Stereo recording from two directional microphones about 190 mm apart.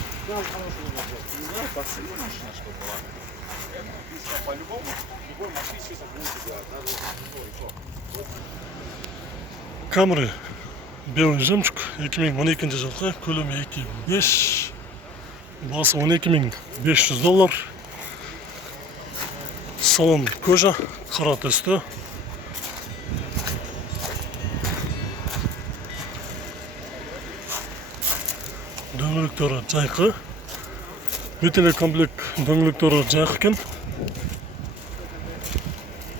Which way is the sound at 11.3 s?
10° right (ahead or behind).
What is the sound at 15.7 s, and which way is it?
Speech, 10° right (ahead or behind).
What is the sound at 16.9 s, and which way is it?
Speech, 5° right (ahead or behind).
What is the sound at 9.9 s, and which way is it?
Speech, centre (ahead or behind).